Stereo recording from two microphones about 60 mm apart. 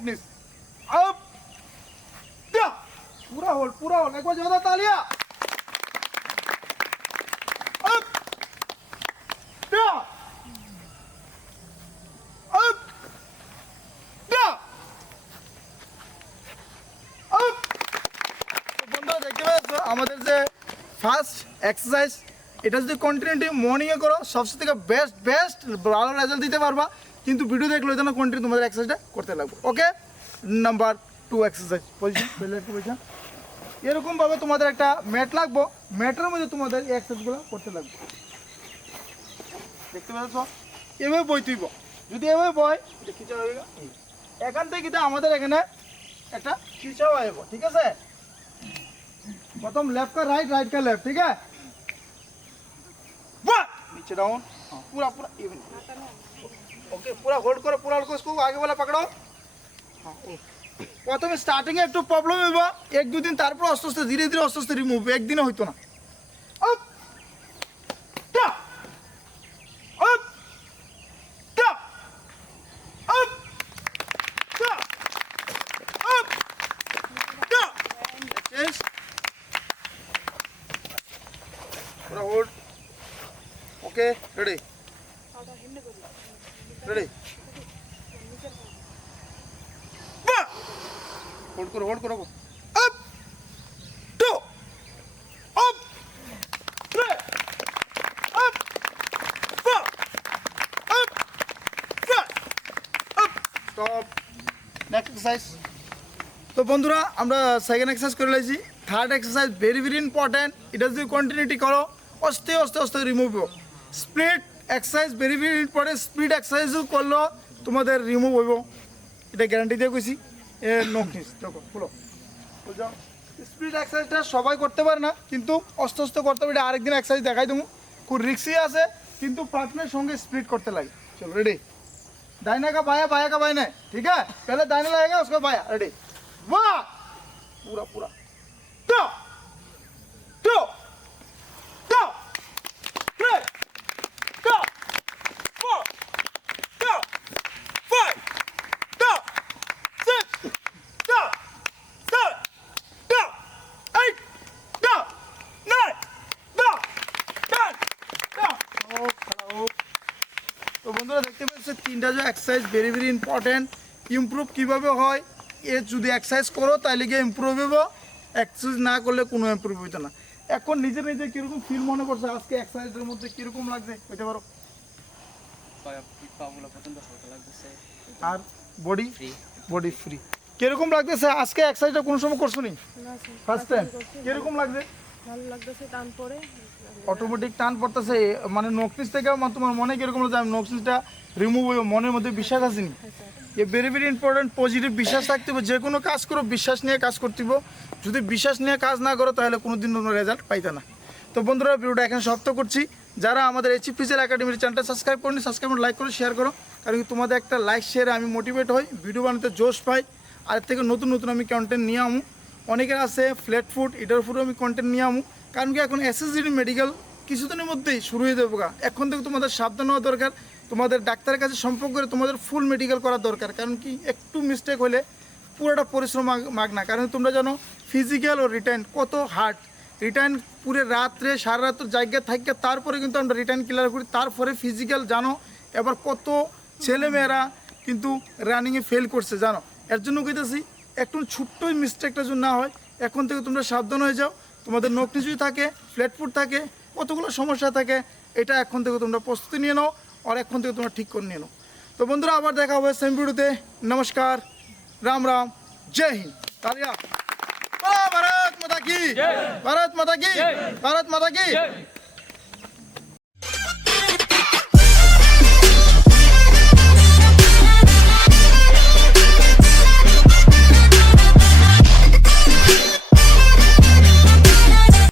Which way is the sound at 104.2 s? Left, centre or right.
Centre.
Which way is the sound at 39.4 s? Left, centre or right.
Centre.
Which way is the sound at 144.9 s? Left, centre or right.
Centre.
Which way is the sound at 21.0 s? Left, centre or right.
Centre.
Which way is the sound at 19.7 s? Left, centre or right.
Left.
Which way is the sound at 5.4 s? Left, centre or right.
Centre.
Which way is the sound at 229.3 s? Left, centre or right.
Centre.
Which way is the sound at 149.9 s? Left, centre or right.
Centre.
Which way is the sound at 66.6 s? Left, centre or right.
Centre.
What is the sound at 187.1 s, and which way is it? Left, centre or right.
A man's voice, centre.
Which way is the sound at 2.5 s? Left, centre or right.
Centre.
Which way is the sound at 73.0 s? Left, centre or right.
Centre.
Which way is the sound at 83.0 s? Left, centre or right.
Centre.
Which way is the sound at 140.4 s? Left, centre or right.
Centre.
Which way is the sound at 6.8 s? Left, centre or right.
Left.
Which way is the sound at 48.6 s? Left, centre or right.
Centre.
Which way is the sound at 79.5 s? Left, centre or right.
Centre.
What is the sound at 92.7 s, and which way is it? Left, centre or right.
Goose, centre.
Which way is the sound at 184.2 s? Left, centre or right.
Centre.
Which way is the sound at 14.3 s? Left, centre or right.
Right.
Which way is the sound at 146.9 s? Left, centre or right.
Centre.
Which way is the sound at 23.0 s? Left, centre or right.
Centre.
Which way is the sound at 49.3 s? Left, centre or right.
Centre.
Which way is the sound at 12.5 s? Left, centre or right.
Centre.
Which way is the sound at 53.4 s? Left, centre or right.
Centre.